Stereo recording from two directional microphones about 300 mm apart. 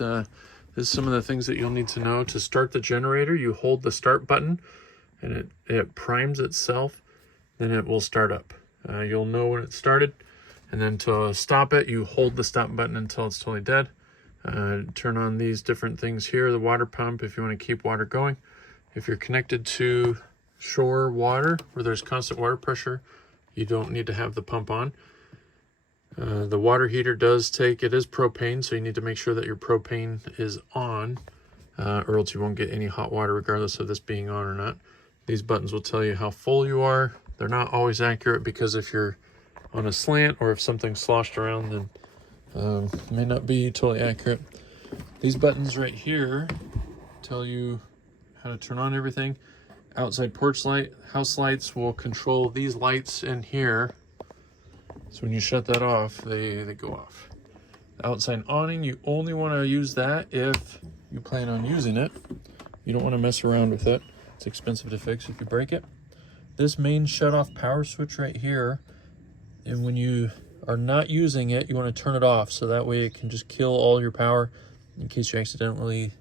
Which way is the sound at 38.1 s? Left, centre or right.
Centre.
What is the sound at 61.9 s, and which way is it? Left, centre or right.
Speech, right.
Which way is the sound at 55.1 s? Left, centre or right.
Centre.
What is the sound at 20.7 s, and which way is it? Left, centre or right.
Speech, centre.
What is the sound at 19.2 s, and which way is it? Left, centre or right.
Speech, centre.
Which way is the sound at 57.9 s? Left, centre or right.
Centre.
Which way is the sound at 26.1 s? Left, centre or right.
Centre.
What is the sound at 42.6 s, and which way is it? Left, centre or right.
Speech, centre.